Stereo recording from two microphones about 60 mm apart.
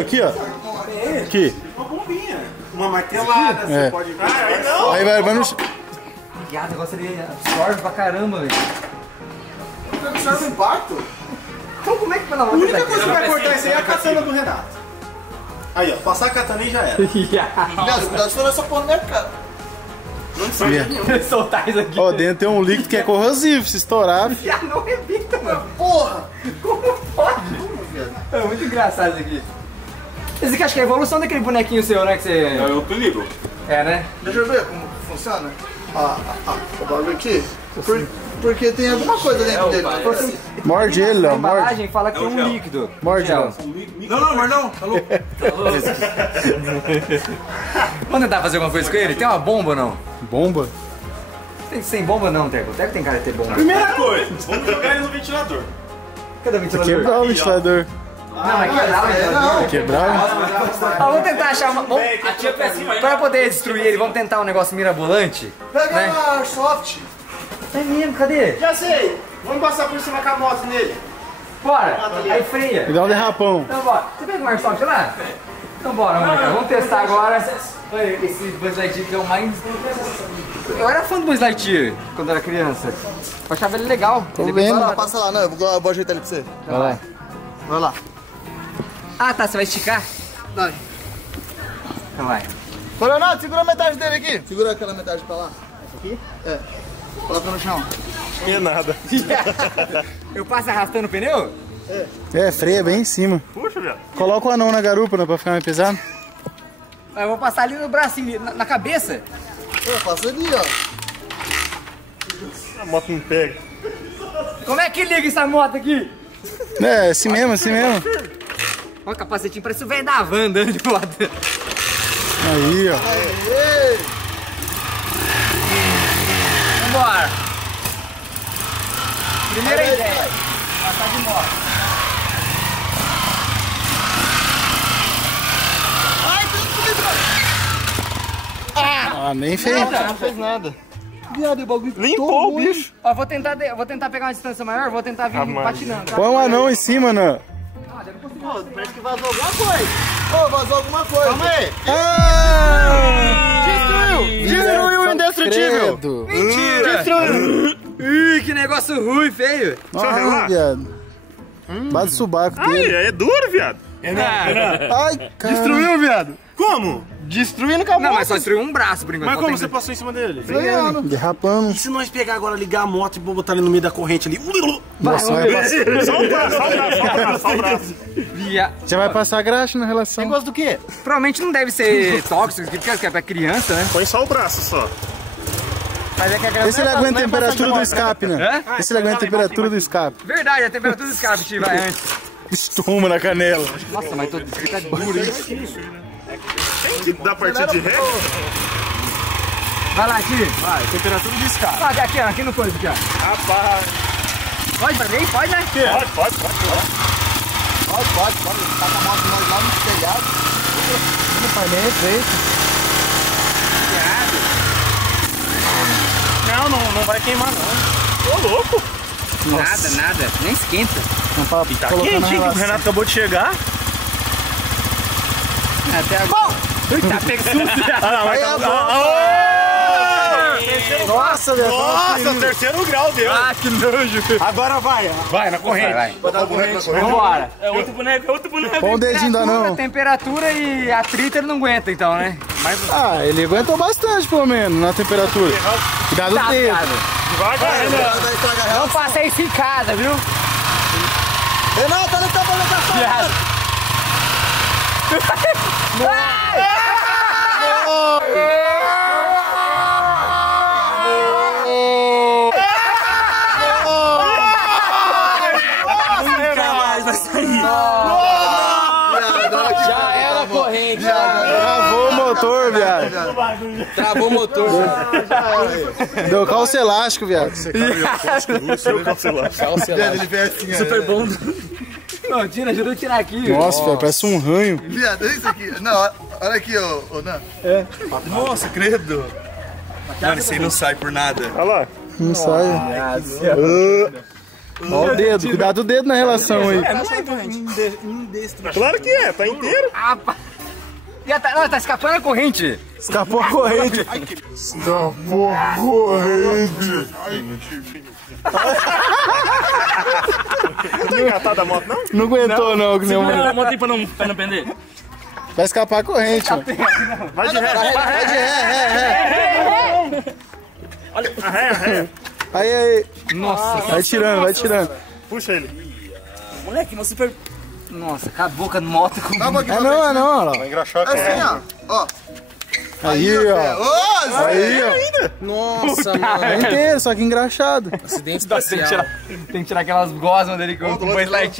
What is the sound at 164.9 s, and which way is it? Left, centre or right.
Speech, right.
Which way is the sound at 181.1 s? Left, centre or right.
Centre.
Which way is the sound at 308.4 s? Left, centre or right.
Left.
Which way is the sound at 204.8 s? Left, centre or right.
Centre.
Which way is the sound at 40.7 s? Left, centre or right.
Right.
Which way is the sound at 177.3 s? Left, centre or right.
Right.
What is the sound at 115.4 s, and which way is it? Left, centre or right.
Speech, right.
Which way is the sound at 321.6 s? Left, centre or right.
Right.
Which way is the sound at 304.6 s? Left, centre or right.
Right.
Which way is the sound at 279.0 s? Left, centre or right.
Left.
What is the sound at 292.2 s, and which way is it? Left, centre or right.
Speech, right.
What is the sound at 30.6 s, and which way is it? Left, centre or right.
Speech, right.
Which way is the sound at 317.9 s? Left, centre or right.
Left.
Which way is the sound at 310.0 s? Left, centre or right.
Left.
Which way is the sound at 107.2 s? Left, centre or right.
Centre.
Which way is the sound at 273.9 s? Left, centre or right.
Left.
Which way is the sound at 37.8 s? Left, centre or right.
Right.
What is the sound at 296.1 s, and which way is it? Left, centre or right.
Speech, right.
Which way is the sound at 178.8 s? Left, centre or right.
Right.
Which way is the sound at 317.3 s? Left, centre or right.
Left.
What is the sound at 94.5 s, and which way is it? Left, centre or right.
A man's voice, left.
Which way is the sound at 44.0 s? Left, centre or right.
Left.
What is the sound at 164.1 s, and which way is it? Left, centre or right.
Speech, right.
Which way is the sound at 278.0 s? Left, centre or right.
Right.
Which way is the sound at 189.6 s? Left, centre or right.
Right.